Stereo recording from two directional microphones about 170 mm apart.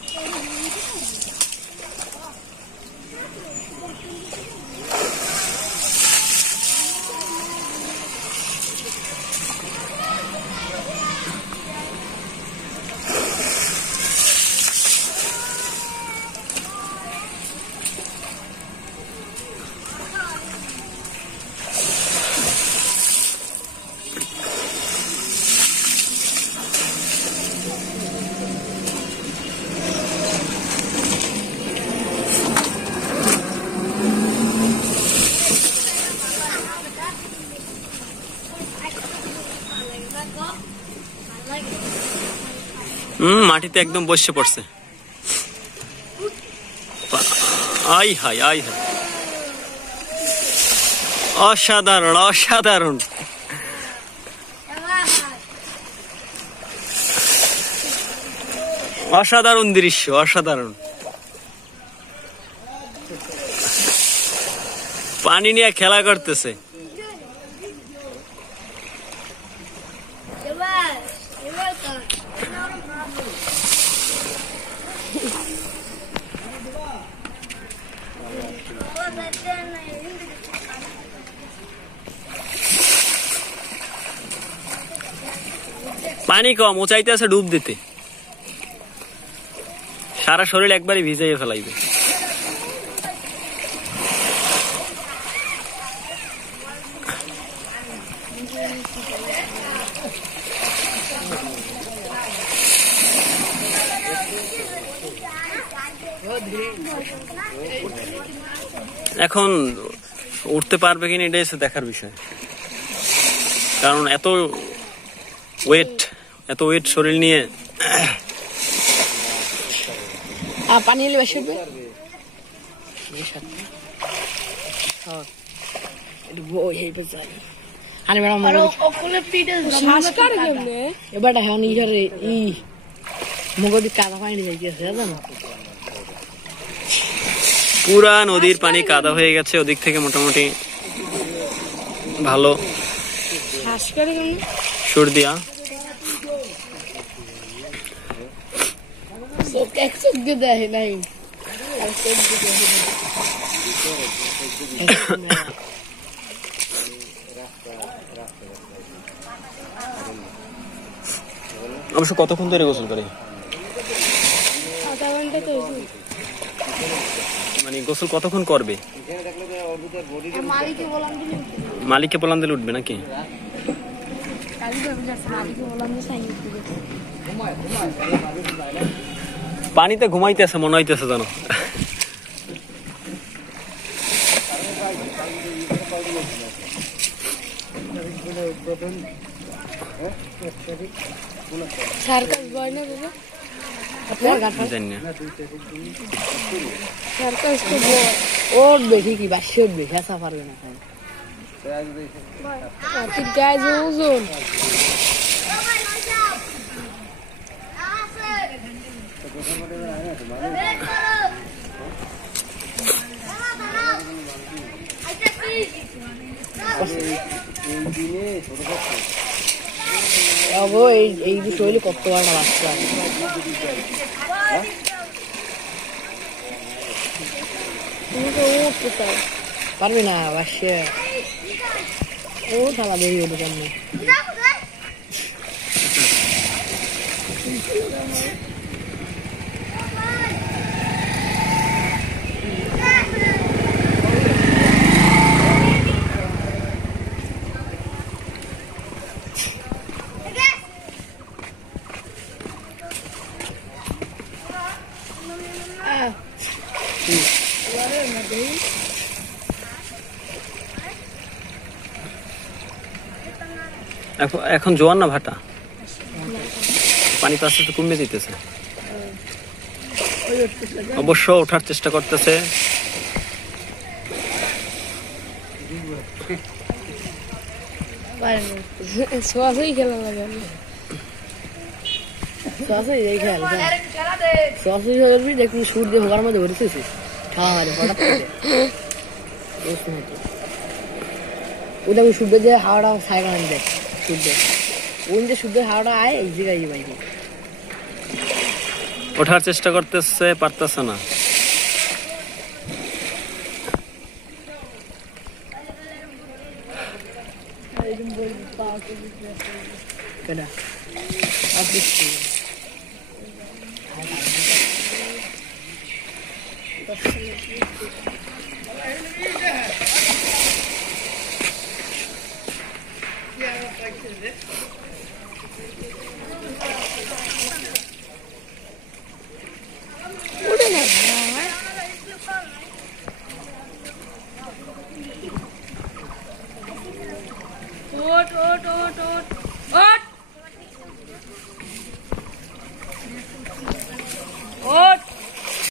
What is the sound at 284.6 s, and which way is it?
Speech, 45° right (ahead or behind).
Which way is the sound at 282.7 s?
45° right (ahead or behind).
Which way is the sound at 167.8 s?
15° left (ahead or behind).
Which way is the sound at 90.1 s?
10° left (ahead or behind).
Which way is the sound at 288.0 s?
30° left (ahead or behind).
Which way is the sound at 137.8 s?
Centre (ahead or behind).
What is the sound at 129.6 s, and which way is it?
A woman's voice, 40° left (ahead or behind).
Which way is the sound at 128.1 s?
35° right (ahead or behind).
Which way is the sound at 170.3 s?
40° left (ahead or behind).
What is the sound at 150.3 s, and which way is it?
Speech, 35° right (ahead or behind).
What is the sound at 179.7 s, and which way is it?
Speech, 10° left (ahead or behind).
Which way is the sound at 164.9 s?
40° left (ahead or behind).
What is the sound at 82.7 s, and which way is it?
Splash, 20° right (ahead or behind).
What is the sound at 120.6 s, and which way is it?
Speech, 35° right (ahead or behind).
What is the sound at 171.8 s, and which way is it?
A man's voice, 5° left (ahead or behind).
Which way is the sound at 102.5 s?
10° right (ahead or behind).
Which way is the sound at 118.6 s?
20° right (ahead or behind).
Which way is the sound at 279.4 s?
30° left (ahead or behind).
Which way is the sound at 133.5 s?
45° right (ahead or behind).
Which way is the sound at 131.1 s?
25° right (ahead or behind).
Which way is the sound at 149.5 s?
35° right (ahead or behind).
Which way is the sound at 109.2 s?
5° left (ahead or behind).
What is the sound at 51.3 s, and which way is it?
Speech, centre (ahead or behind).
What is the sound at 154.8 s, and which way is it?
Speech, centre (ahead or behind).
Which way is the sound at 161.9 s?
20° left (ahead or behind).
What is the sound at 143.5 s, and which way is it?
Speech, 40° left (ahead or behind).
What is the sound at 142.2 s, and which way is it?
Speech, 5° left (ahead or behind).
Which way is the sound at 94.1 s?
Centre (ahead or behind).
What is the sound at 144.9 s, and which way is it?
Speech, 5° left (ahead or behind).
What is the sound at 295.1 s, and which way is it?
Speech, 40° right (ahead or behind).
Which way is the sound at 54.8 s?
Centre (ahead or behind).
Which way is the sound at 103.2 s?
Centre (ahead or behind).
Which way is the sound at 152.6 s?
20° right (ahead or behind).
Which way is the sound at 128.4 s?
55° right (ahead or behind).